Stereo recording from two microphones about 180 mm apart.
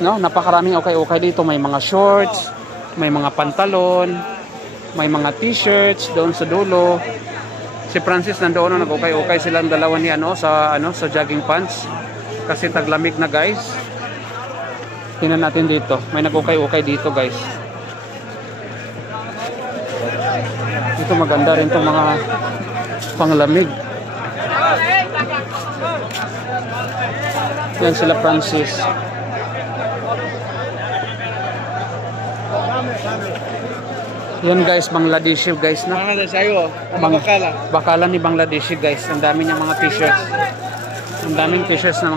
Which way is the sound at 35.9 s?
40° right (ahead or behind).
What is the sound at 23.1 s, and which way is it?
A man's voice, 10° right (ahead or behind).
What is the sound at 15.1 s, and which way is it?
Speech, 20° right (ahead or behind).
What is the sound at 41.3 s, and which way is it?
Speech, 30° right (ahead or behind).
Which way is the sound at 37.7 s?
35° right (ahead or behind).